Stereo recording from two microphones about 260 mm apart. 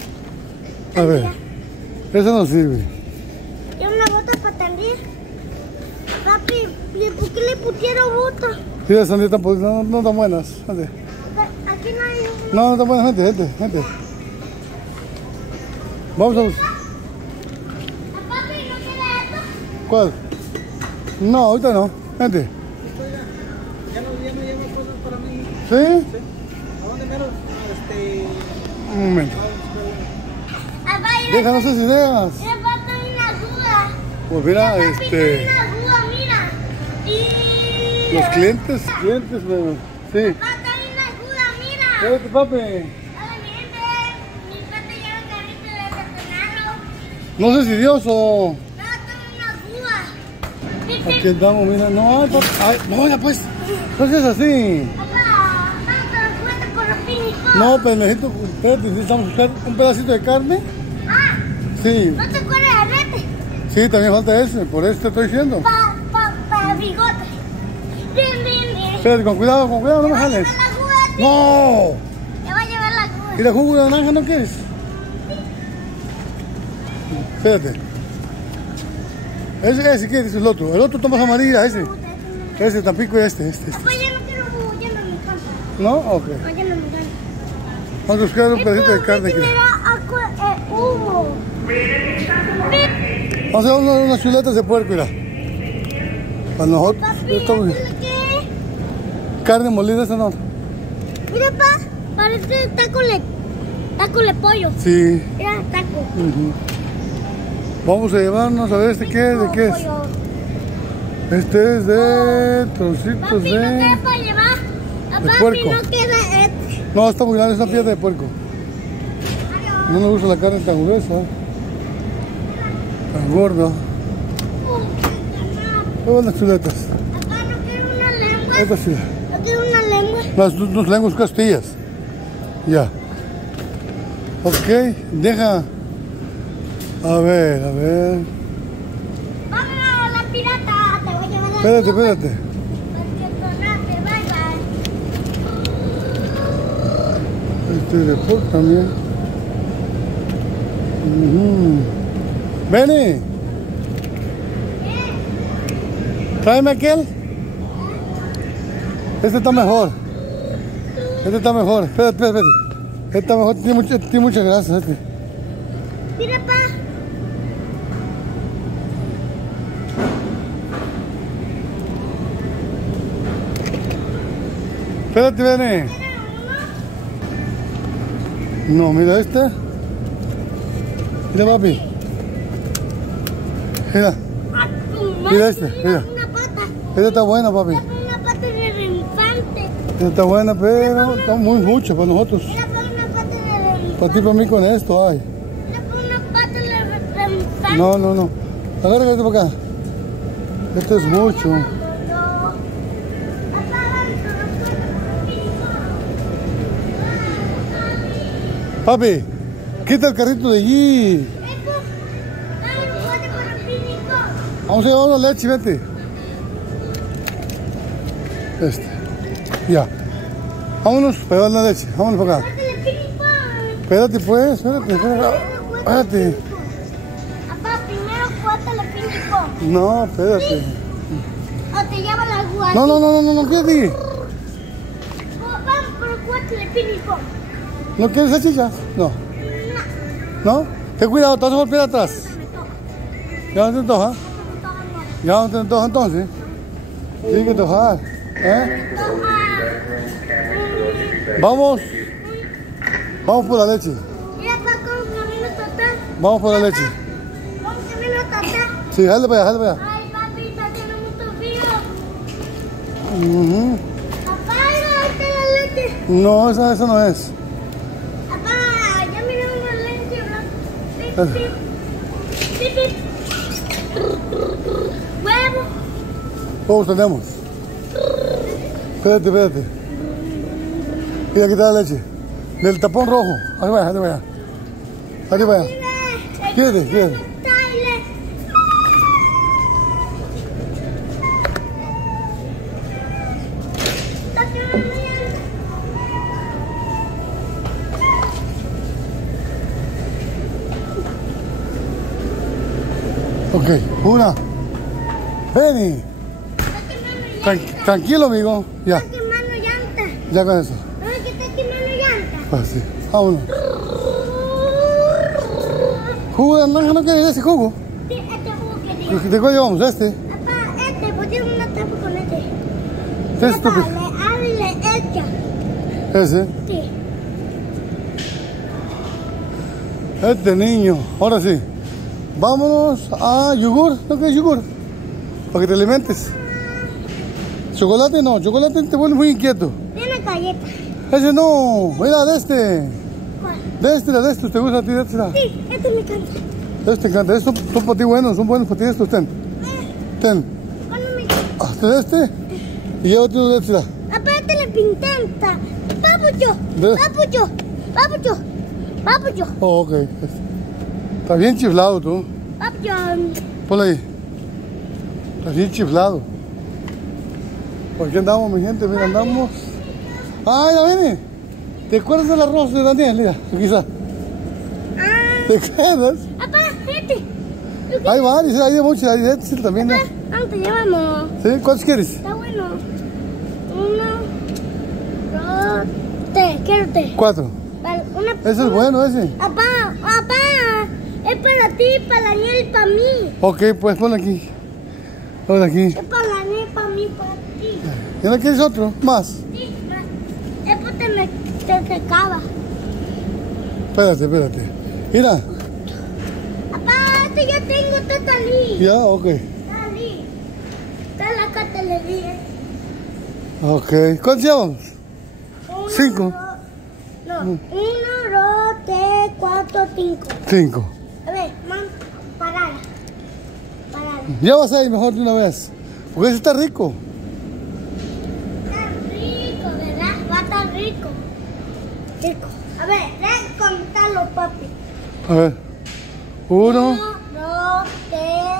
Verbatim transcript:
A ver, eso no sirve. ¿Y una bota para también? Papi, ¿por qué le pusieron bota? Sí, las sandías tampoco, no, no están buenas. Gente. Aquí no hay una. No, no están buenas, gente, gente, gente. Vamos a... Papi, ¿no quiere esto? ¿Cuál? No, ahorita no, gente. Ya no, ya no llevo cosas para mí. ¿Sí? Sí. ¿A dónde mero? Este... Un momento. Déjanos esas ideas. Mira, papi, hay una duda. Pues mira, mira papi, este... hay una duda, mira. Y... Los clientes, clientes, bueno, sí. Papi, hay una duda, mira. Espérate, papi. Obviamente, mi papi lleva un carrito de personal. No seas idioso. No, tengo una duda. Aquí andamos, mira, no, papi. Ay, no, ya pues. No seas así. Papá, no te lo cuento con los finis. No, pendejito, espérate, necesitamos buscar un pedacito de carne. Sí. ¿No te acuerdas de arrete? Sí, también falta ese, por eso te estoy diciendo. Pa, pa, pa, bigote. Bien, bien, bien. Espérate, con cuidado, con cuidado, no me jales. ¡No! Ya va a llevar la cuba. ¿Y la jugo de naranja no quieres? Sí. Espérate. Ese, ese, ¿quieres? El otro. El otro tomas amarilla, ese. Ese, Tampico y este, este. Papá, ya no quiero jugo, ya no me encanta. ¿No? Ok. No, ya no me encanta. Vamos a buscar un pedacito de carne. Que... humo. Vamos a hacer unas, unas chuletas de puerco, mira. Para nosotros. Papi, estamos... ¿qué? Carne molida, esa no. Mira, pa, parece taco de, taco de pollo. Sí. Mira, taco. Uh-huh. Vamos a llevarnos a ver este qué, de qué es. Pollo. Este es de trocitos papi, de... ¿no queda para llevar? A de papi, puerco. No queda este. No, está muy grande, es una pierna de puerco. No me gusta la carne tan gruesa, tan gorda. Qué buenas chuletas. Papá, no quiero una lengua. Esta sí. No quiero una lengua. Las dos lenguas castillas. Ya. Ok, deja. A ver, a ver. Vamos, la pirata. Te voy a llevar la... Espérate, espérate. Este de pork también. Uh-huh. Benny, tráeme aquel. Este está mejor. Este está mejor. Espérate, espérate, espérate. Este está mejor. Tiene, mucha, tiene muchas grasas. Este. Mira, pa. Espérate, Benny. No, mira este. Mira, papi. Mira. Mira este, mira. Esta está buena, papi. Una pata de elefante. Esta está buena, pero está muy mucho para nosotros. Mira, una pata de elefante. Para ti, para mí con esto, ay. Mira, una pata de elefante. No, no, no. Agarra esto para acá. Esto es mucho. Papi, quita el carrito de allí. Vamos a llevar una leche, vete. Este. Ya. Vámonos para llevar la leche. Vámonos para acá. Espérate pues, espérate, espérate. Espérate. Papá, primero cuéntale pinico. No, espérate. O te lleva la agua. No, no, no, no, no, no, quédate. Vamos por cuatro de ping pong. ¿No quieres salchichas? No. No. ¿No? Ten cuidado, te vas a golpear atrás. ¿Ya no te antoja? ¿Ya no te antoja entonces? Tiene que antojar. ¿Eh? Vamos. Vamos por la leche. Mira, Paco, camino total. Vamos por la leche. Vamos camino total. Sí, dale para allá, dale para allá. Ay, papi, está haciendo mucho frío. Uh-huh. Apaga, esta es la leche. No, esa, esa no es. Apaga, ya miramos la leche, ¿verdad? Pip, pip. Pip, pip. Huevo. ¿Cómo tenemos? Espérate, espérate. Mira, aquí está la leche. Del tapón rojo. Ahí vaya, ahí vaya. Ahí vaya. Quédate, quédate. Ok, una. Benny. Tran tranquilo, amigo. Ya. Está quemando llanta. Ya con eso. No, es que está quemando llanta. Ah, sí. Vámonos. ¿Jugo de naranja no quieres ese jugo? Sí, este jugo quería. ¿De cuál llevamos? ¿Este? Papá, este, pues tiene una tapa con este. ¿Qué estúpido? Le abre y le echa. ¿Ese? Sí. Este niño. Ahora sí. Vámonos a yogur. ¿No quieres yogur? Para que te alimentes. Chocolate no, chocolate te vuelve muy inquieto. Tiene galleta. Ese no, mira de este. ¿Cuál? De este, de este, ¿te gusta a ti de este? Sí, este me encanta. Este te encanta, estos son para ti buenos, son buenos para ti estos, ten. Ten. ¿Cuándo me encanta? Hazte de este y llévate uno de este. Aparte le pintanta. Papucho, papucho, papucho, papucho. Oh, ok. Está bien chiflado tú. Papucho. Ponle ahí. Está bien chiflado. ¿Por qué andamos, mi gente? Mira, andamos. ¡Ay, ya viene! ¿Te acuerdas del arroz de Daniel? Mira, aquí está. Ah. ¿Te acuerdas? Papá, este. Hay varios, hay de muchos, hay de este también. Papá, ¿dónde te llevamos? ¿Sí? ¿Cuántos quieres? Está bueno. Uno, dos, tres. Quiero tres. Cuatro. Vale, una, ese es bueno, ese. Papá, papá. Es para ti, para Daniel y para mí. Ok, pues ponlo aquí. Ponlo aquí. Es para Daniel, para mí, para ti. ¿Y no quieres otro? ¿Más? Sí, es porque me te secaba. Espérate, espérate. Mira. Papá, este yo tengo tatalí. Ya, ok. Tatalí. Está la catalería. Ok. ¿Cuántos llevamos? Uno, cinco. Dos, no, mm. uno, dos, tres, cuatro, cinco. Cinco. A ver, mamá, parada. Parada. Lleva seis mejor de una vez. Porque ese está rico. Rico. Rico. A ver, déjame contarlo, papi. A ver. Uno. Uno, dos, tres.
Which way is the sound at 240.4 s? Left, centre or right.
Centre.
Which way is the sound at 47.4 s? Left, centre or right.
Centre.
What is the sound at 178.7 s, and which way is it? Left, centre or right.
Speech, centre.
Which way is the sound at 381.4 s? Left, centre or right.
Centre.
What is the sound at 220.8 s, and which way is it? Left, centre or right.
A man's voice, centre.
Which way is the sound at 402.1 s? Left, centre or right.
Centre.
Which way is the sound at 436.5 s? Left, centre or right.
Centre.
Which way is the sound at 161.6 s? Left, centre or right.
Centre.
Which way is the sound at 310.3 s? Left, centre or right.
Centre.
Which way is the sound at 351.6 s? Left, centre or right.
Centre.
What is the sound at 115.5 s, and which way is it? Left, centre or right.
Children playing, left.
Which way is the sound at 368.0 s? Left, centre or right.
Centre.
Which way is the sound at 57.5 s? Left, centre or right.
Left.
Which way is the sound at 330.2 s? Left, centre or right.
Centre.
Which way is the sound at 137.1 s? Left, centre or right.
Centre.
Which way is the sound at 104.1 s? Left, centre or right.
Left.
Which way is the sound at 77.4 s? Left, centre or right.
Centre.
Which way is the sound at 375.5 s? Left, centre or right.
Centre.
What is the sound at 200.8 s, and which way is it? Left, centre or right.
Speech, centre.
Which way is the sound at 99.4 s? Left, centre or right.
Centre.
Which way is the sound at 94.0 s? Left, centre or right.
Centre.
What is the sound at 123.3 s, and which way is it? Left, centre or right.
Speech, centre.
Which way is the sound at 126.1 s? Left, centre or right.
Centre.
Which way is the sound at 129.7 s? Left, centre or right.
Centre.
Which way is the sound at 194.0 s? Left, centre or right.
Right.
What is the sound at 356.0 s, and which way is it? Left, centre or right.
Speech, left.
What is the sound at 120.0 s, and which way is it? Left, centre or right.
Speech, centre.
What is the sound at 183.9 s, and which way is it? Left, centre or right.
Speech, centre.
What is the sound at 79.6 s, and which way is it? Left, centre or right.
Speech, centre.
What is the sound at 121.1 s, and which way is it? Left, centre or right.
Speech, right.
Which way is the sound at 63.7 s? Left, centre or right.
Centre.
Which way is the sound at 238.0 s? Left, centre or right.
Centre.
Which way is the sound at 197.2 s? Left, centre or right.
Left.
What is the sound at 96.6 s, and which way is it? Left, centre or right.
Speech, centre.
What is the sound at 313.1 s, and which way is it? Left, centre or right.
Speech, centre.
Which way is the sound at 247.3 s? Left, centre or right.
Right.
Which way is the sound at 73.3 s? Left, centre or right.
Centre.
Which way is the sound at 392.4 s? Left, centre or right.
Right.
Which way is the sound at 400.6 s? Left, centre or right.
Left.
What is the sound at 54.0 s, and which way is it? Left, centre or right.
Speech, centre.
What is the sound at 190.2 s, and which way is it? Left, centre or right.
Speech, centre.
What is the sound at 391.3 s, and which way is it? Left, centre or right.
A child's voice, right.